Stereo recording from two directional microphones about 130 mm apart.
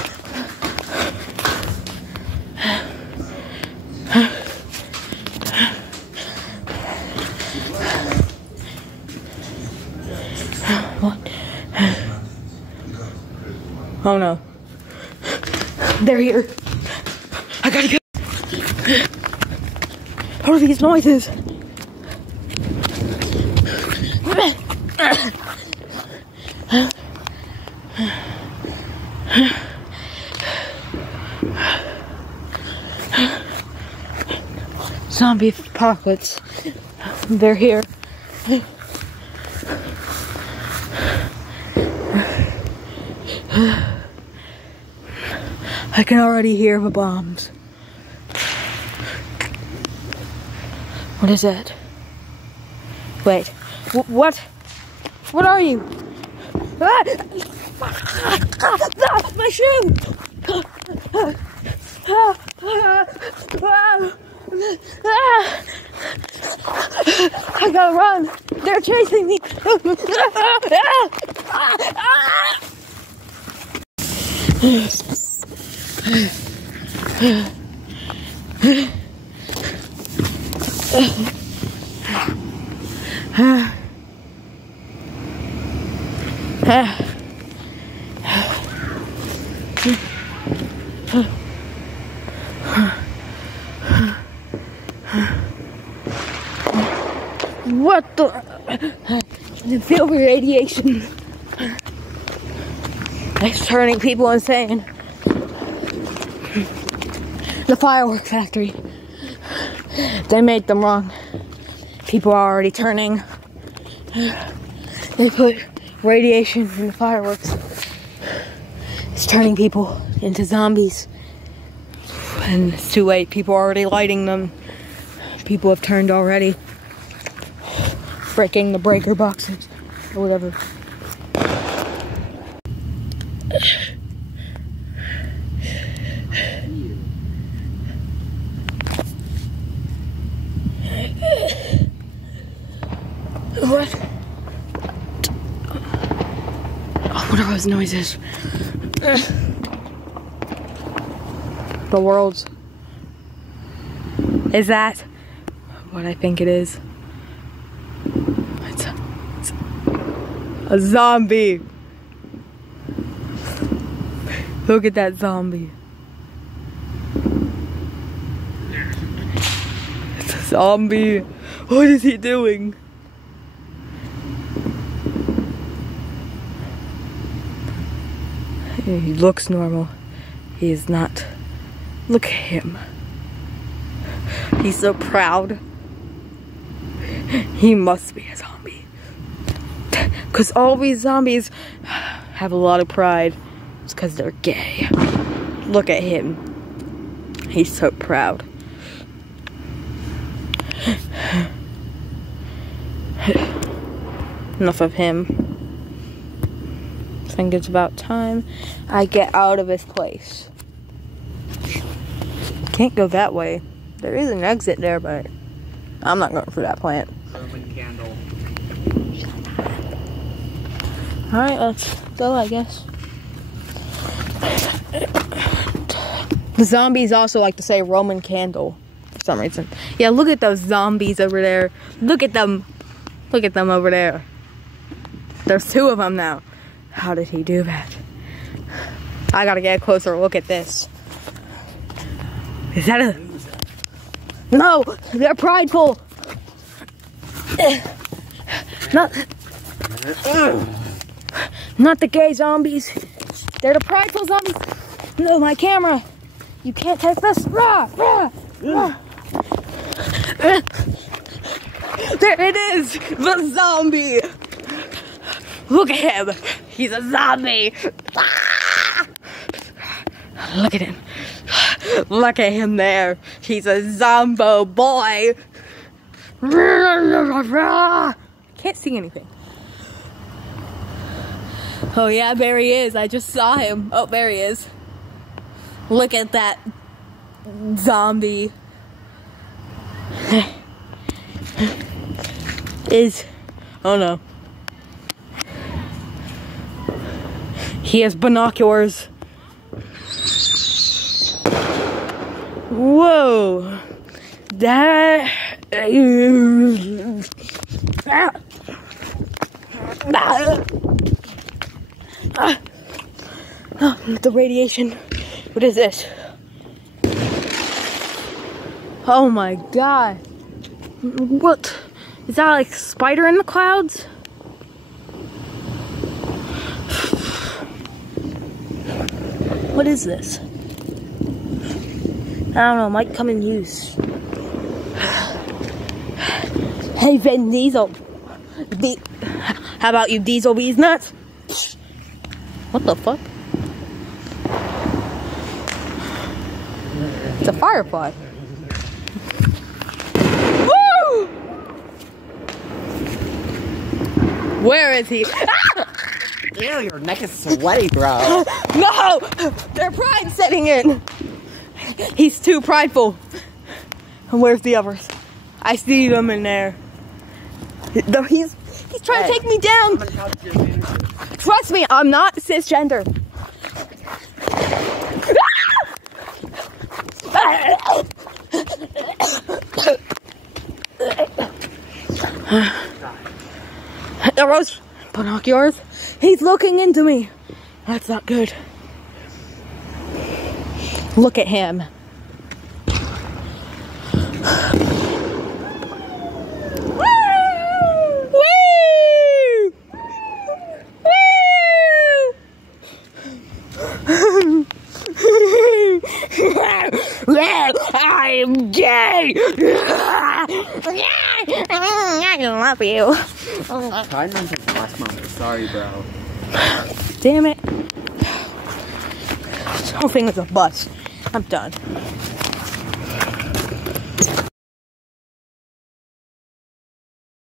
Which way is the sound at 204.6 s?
Centre (ahead or behind).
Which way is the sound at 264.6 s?
15° right (ahead or behind).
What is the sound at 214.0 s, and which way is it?
Speech, 30° left (ahead or behind).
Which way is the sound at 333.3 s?
20° left (ahead or behind).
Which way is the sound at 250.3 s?
70° left (ahead or behind).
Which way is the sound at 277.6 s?
30° right (ahead or behind).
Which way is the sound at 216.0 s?
35° left (ahead or behind).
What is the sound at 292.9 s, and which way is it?
Speech, 10° right (ahead or behind).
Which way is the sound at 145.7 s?
5° left (ahead or behind).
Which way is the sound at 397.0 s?
15° left (ahead or behind).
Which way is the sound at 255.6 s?
35° left (ahead or behind).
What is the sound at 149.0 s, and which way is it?
Speech, 30° left (ahead or behind).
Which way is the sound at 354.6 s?
30° left (ahead or behind).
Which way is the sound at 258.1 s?
70° left (ahead or behind).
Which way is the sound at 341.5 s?
35° left (ahead or behind).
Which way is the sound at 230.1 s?
20° right (ahead or behind).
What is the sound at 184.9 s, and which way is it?
Speech, 10° left (ahead or behind).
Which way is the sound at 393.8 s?
5° left (ahead or behind).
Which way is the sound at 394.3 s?
20° left (ahead or behind).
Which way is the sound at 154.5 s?
15° right (ahead or behind).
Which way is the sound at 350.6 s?
25° left (ahead or behind).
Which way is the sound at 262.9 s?
Centre (ahead or behind).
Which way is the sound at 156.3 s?
Centre (ahead or behind).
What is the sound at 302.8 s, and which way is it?
Speech, 5° left (ahead or behind).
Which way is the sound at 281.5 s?
35° right (ahead or behind).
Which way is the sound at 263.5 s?
35° right (ahead or behind).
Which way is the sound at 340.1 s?
Centre (ahead or behind).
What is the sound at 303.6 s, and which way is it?
Speech, 20° left (ahead or behind).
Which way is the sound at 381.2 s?
20° left (ahead or behind).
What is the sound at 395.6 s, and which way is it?
Vehicle, 25° right (ahead or behind).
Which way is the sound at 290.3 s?
Centre (ahead or behind).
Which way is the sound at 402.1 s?
90° left.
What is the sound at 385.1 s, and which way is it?
Speech, 5° left (ahead or behind).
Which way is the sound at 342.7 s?
5° right (ahead or behind).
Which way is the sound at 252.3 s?
35° right (ahead or behind).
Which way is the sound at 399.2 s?
70° left (ahead or behind).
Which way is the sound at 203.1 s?
Centre (ahead or behind).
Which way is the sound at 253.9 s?
35° right (ahead or behind).